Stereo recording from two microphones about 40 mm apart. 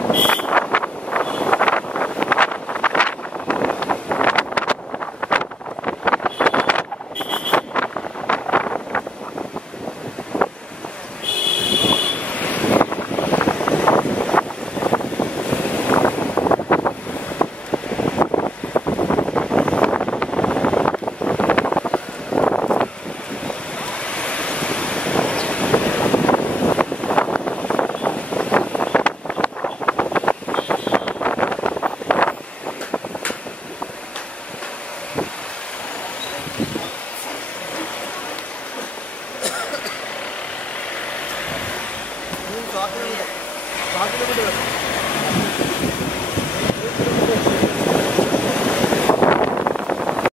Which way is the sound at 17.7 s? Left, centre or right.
Left.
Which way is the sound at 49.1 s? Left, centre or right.
Left.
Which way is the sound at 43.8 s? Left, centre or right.
Left.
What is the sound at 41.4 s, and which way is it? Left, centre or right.
Vehicle, left.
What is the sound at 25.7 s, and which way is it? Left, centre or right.
Boat, left.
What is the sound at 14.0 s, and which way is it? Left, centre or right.
Wind noise, left.